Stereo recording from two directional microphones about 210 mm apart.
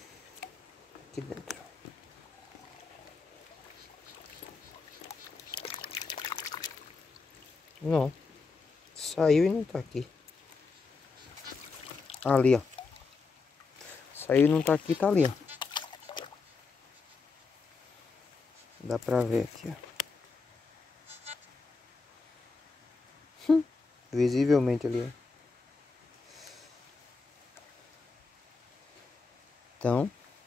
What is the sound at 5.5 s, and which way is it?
Pour, 25° left (ahead or behind).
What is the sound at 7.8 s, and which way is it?
Speech, 5° left (ahead or behind).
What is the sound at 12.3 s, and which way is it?
Speech, 5° left (ahead or behind).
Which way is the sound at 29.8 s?
5° left (ahead or behind).